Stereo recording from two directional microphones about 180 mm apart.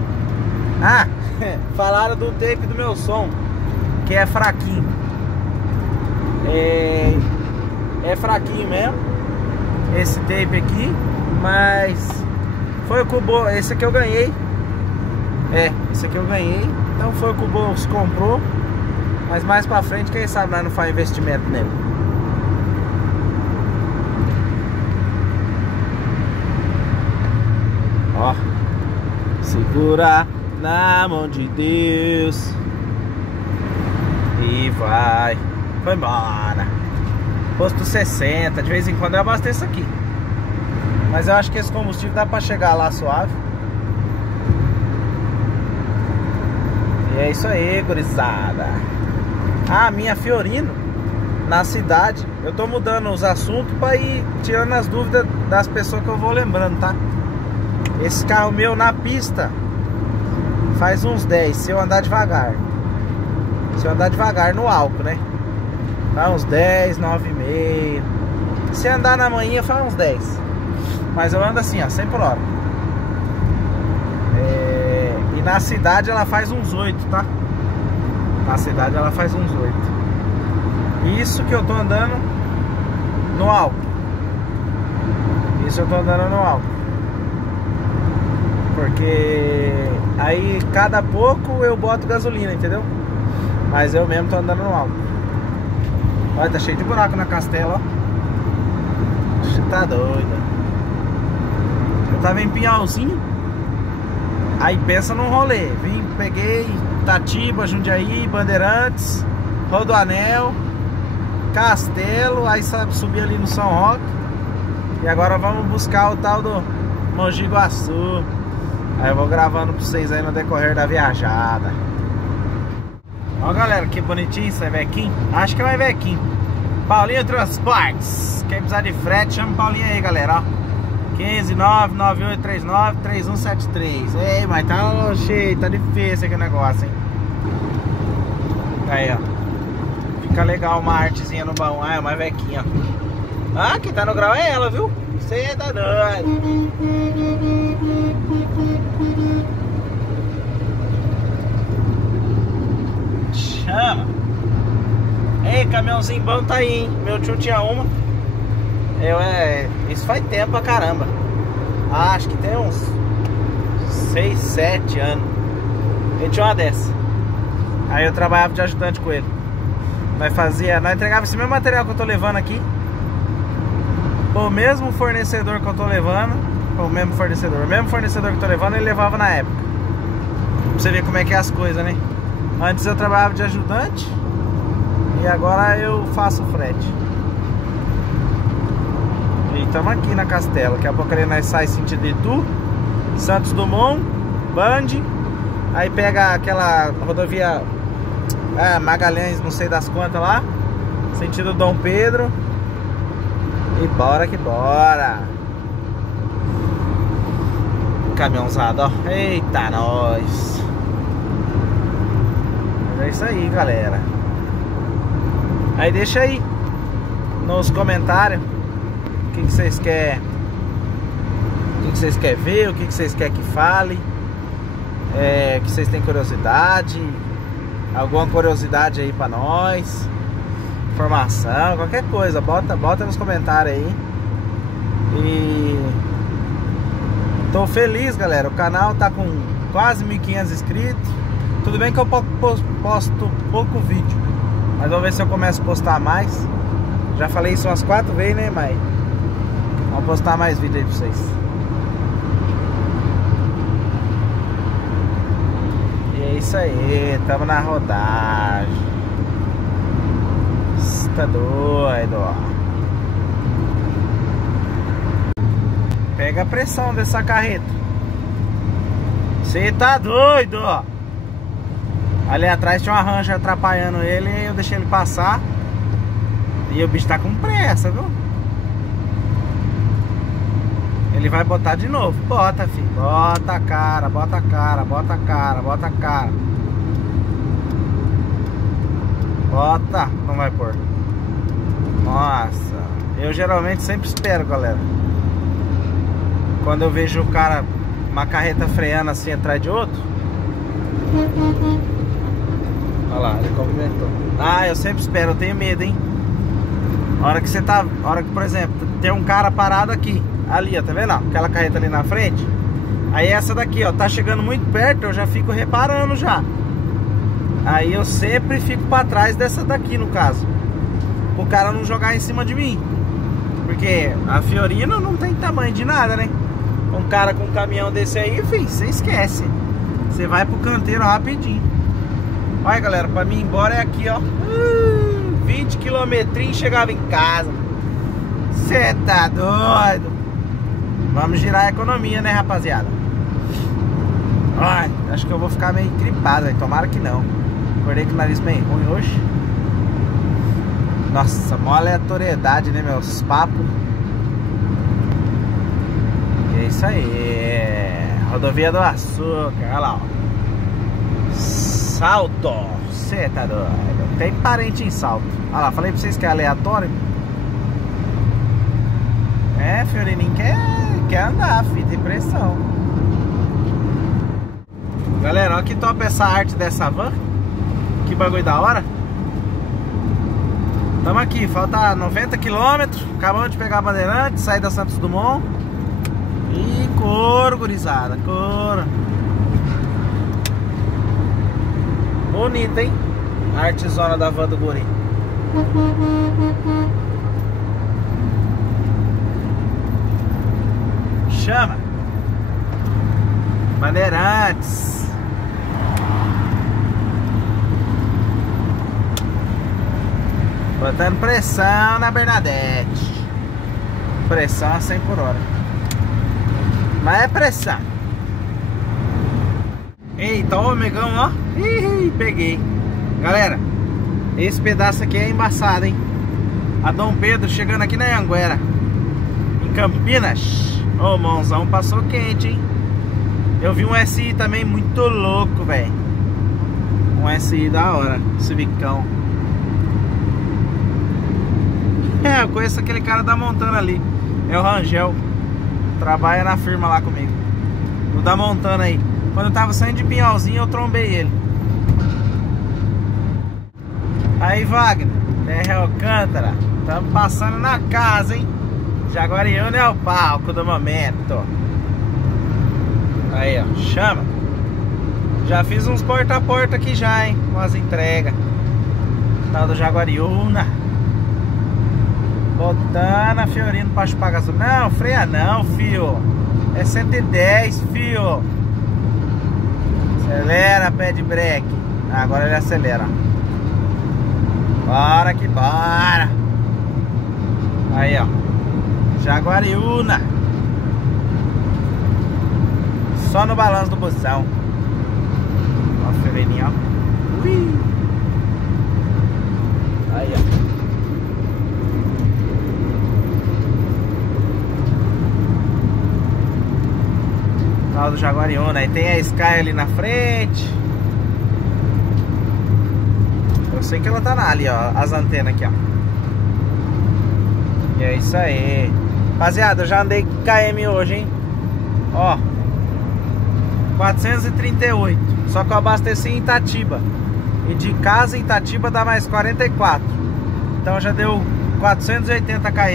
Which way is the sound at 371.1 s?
10° left (ahead or behind).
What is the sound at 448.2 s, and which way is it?
Speech, 15° left (ahead or behind).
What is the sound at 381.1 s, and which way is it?
Speech, 10° left (ahead or behind).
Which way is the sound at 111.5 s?
25° left (ahead or behind).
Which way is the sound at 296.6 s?
10° left (ahead or behind).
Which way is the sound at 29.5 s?
25° left (ahead or behind).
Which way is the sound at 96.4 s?
20° left (ahead or behind).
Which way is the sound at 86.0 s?
15° left (ahead or behind).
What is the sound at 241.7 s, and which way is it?
Speech, 30° left (ahead or behind).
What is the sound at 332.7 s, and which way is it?
Speech, centre (ahead or behind).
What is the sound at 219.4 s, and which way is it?
Speech, 10° left (ahead or behind).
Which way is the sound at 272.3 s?
5° left (ahead or behind).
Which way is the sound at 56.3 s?
25° left (ahead or behind).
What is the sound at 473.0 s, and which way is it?
Speech, 10° left (ahead or behind).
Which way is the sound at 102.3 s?
20° left (ahead or behind).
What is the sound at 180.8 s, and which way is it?
Speech, 5° left (ahead or behind).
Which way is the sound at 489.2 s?
15° left (ahead or behind).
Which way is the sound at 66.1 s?
20° left (ahead or behind).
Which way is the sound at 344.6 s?
20° left (ahead or behind).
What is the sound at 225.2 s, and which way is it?
Speech, 20° left (ahead or behind).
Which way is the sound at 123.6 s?
5° left (ahead or behind).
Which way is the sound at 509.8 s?
10° left (ahead or behind).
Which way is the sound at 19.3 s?
25° left (ahead or behind).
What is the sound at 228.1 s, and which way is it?
Speech, 25° left (ahead or behind).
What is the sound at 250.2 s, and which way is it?
Speech, 20° left (ahead or behind).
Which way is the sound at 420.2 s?
5° left (ahead or behind).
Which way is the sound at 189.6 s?
10° left (ahead or behind).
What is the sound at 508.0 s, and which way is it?
Speech, 10° left (ahead or behind).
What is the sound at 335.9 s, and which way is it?
Speech, 5° left (ahead or behind).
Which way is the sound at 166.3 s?
5° left (ahead or behind).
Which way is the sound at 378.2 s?
5° left (ahead or behind).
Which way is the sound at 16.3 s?
25° left (ahead or behind).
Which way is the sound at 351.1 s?
25° left (ahead or behind).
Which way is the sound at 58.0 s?
20° left (ahead or behind).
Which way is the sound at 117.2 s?
35° left (ahead or behind).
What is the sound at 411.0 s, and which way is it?
Speech, 20° left (ahead or behind).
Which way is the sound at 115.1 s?
15° left (ahead or behind).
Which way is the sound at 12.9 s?
15° left (ahead or behind).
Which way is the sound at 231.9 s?
15° left (ahead or behind).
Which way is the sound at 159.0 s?
5° left (ahead or behind).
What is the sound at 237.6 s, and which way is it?
Speech, 15° left (ahead or behind).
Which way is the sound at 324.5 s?
10° left (ahead or behind).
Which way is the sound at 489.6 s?
35° left (ahead or behind).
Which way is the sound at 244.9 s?
10° left (ahead or behind).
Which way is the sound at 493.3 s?
15° left (ahead or behind).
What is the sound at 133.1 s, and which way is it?
Speech, 20° left (ahead or behind).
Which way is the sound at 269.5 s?
5° left (ahead or behind).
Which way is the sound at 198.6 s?
20° left (ahead or behind).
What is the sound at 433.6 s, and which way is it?
Speech, 5° left (ahead or behind).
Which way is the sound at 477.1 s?
10° left (ahead or behind).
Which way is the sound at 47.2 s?
15° left (ahead or behind).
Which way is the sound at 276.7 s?
10° left (ahead or behind).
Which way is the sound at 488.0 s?
Centre (ahead or behind).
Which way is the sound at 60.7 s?
20° left (ahead or behind).